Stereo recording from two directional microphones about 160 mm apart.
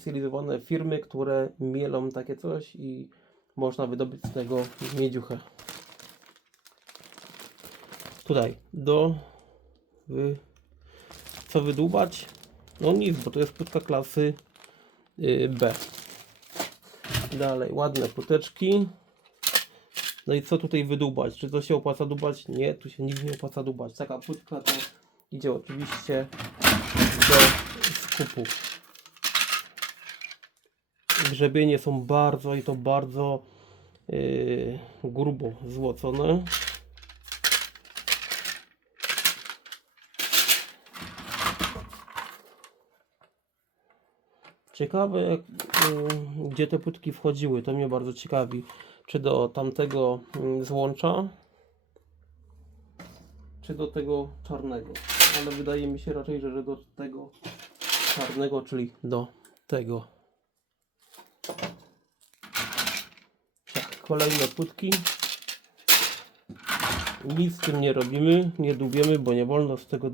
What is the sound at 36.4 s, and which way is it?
Coin, 20° right (ahead or behind).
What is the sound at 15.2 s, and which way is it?
Speech, 35° right (ahead or behind).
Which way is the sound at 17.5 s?
20° right (ahead or behind).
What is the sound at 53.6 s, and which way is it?
Speech, 35° right (ahead or behind).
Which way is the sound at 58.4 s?
25° right (ahead or behind).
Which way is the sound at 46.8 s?
45° right (ahead or behind).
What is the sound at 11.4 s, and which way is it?
Speech, 45° right (ahead or behind).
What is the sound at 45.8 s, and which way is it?
Speech, 35° right (ahead or behind).